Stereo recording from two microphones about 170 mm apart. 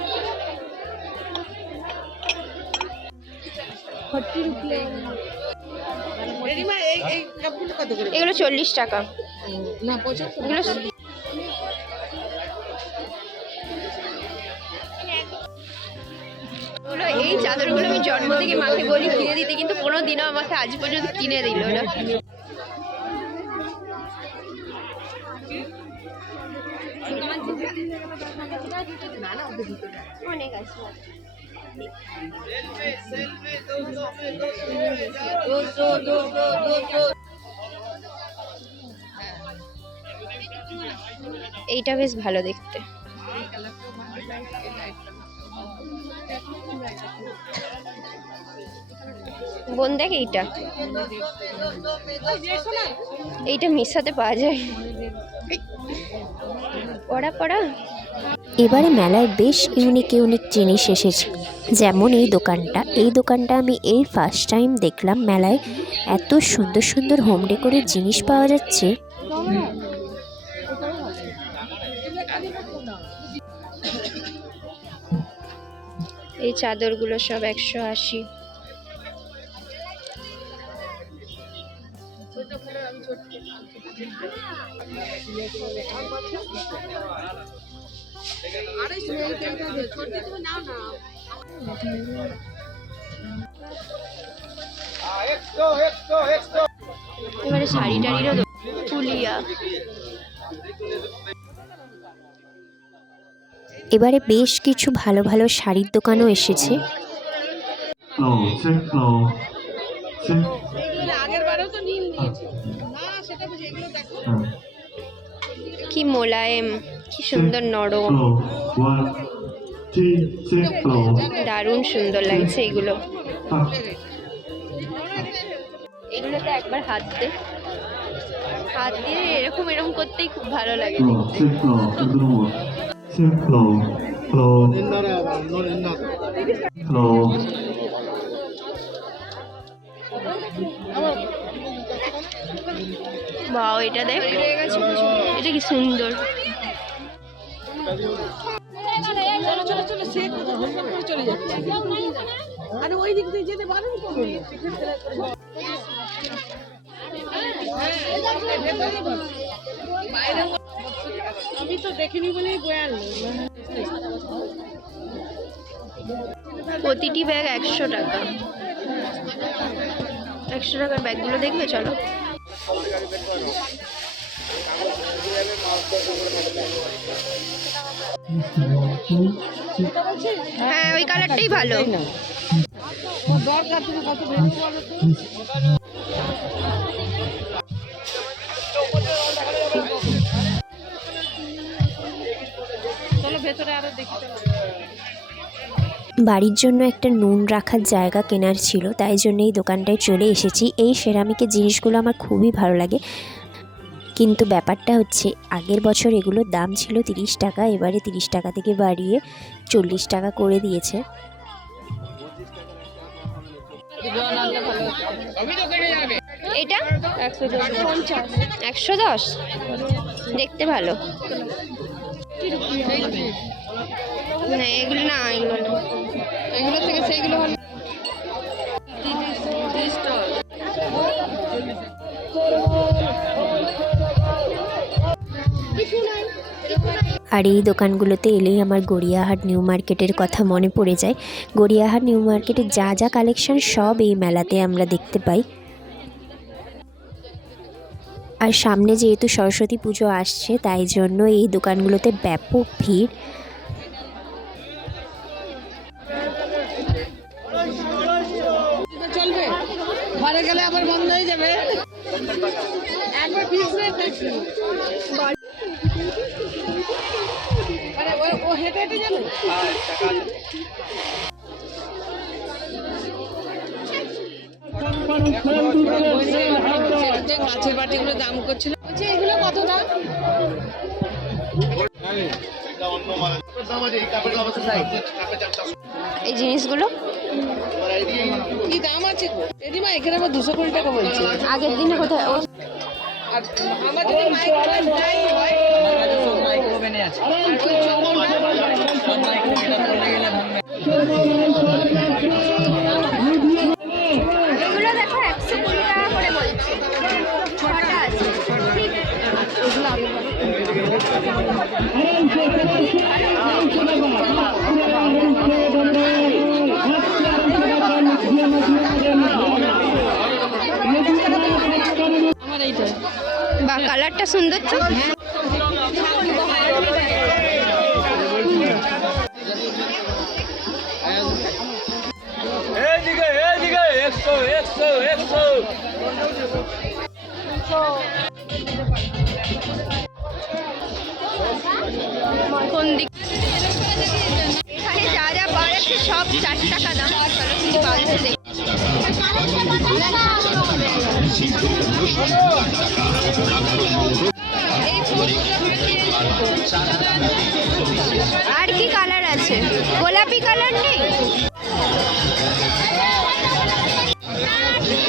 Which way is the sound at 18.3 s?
5° right (ahead or behind).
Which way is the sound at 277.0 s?
40° left (ahead or behind).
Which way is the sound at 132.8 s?
40° left (ahead or behind).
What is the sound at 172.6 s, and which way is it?
Speech, 75° left (ahead or behind).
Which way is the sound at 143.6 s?
10° left (ahead or behind).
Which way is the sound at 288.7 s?
55° left (ahead or behind).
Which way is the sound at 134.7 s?
40° right (ahead or behind).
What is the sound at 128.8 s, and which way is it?
A woman's voice, 10° right (ahead or behind).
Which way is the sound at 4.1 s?
20° right (ahead or behind).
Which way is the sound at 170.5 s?
Centre (ahead or behind).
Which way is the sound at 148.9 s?
35° left (ahead or behind).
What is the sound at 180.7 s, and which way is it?
Speech, 15° left (ahead or behind).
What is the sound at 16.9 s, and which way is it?
Chatter, centre (ahead or behind).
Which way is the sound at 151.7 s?
50° left (ahead or behind).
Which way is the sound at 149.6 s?
35° right (ahead or behind).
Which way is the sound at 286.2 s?
Centre (ahead or behind).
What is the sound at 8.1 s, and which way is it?
A woman's voice, 5° left (ahead or behind).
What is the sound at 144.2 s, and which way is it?
A woman's voice, 70° left (ahead or behind).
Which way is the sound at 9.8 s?
50° right (ahead or behind).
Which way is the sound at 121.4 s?
10° left (ahead or behind).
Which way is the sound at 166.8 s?
5° left (ahead or behind).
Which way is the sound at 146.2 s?
20° left (ahead or behind).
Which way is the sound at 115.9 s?
15° left (ahead or behind).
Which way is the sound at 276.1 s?
55° right (ahead or behind).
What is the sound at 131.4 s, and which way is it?
Speech, 30° right (ahead or behind).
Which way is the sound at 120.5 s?
45° left (ahead or behind).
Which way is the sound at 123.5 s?
45° left (ahead or behind).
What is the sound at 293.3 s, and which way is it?
Speech, 65° left (ahead or behind).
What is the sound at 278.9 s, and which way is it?
Chatter, 50° right (ahead or behind).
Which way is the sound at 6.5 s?
45° right (ahead or behind).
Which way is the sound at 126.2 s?
Centre (ahead or behind).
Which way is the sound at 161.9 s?
40° right (ahead or behind).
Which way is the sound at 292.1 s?
15° left (ahead or behind).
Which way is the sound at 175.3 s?
60° left (ahead or behind).